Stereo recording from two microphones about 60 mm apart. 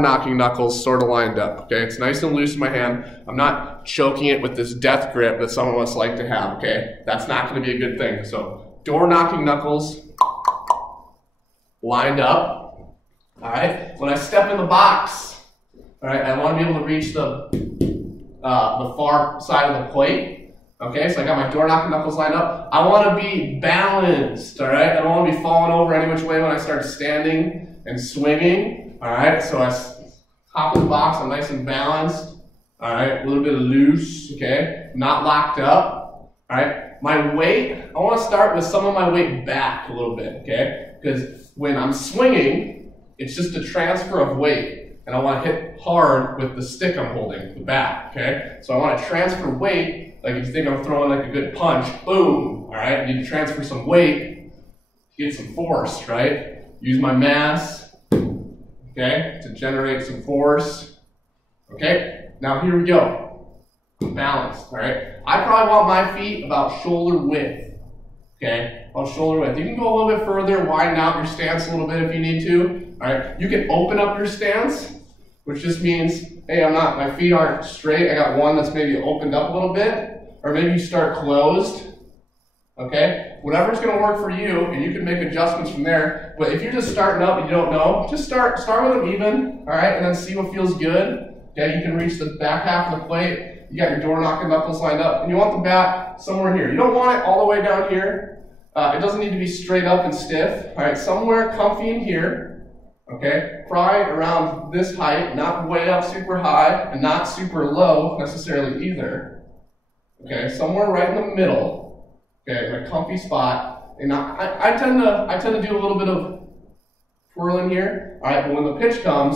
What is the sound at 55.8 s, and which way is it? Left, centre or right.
Speech, centre.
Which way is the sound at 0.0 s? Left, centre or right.
Centre.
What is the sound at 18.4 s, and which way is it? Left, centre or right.
Speech, centre.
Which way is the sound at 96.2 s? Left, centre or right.
Centre.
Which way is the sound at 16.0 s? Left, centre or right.
Centre.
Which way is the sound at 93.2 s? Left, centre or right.
Centre.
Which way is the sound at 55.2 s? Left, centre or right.
Centre.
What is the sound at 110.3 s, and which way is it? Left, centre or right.
Speech, centre.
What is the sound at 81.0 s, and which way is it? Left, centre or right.
Speech, centre.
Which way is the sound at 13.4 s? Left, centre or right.
Centre.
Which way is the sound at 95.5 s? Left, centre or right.
Centre.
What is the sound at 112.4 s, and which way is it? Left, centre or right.
Speech, centre.